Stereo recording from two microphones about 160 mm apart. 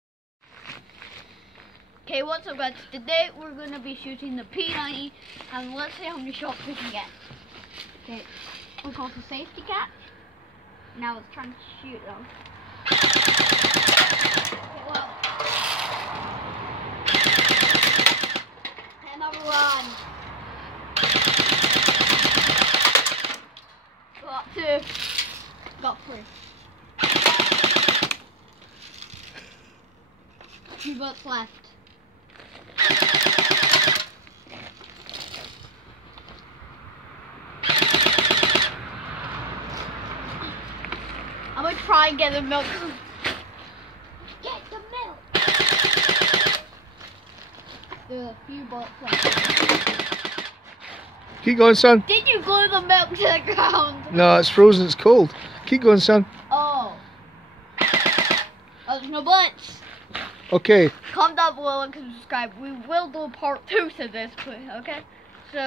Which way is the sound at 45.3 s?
25° right (ahead or behind).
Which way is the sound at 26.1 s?
30° right (ahead or behind).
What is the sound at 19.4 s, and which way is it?
Speech, 20° right (ahead or behind).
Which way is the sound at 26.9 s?
40° right (ahead or behind).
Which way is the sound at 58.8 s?
30° right (ahead or behind).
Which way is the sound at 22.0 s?
35° right (ahead or behind).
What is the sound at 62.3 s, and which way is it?
A woman's voice, centre (ahead or behind).